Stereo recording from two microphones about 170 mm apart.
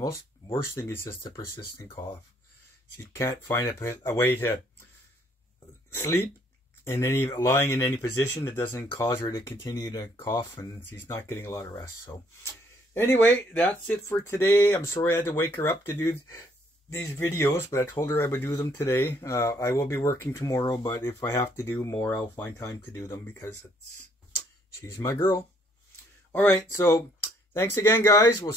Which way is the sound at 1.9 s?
30° left (ahead or behind).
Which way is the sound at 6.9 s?
15° left (ahead or behind).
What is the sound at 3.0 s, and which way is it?
Speech, 15° left (ahead or behind).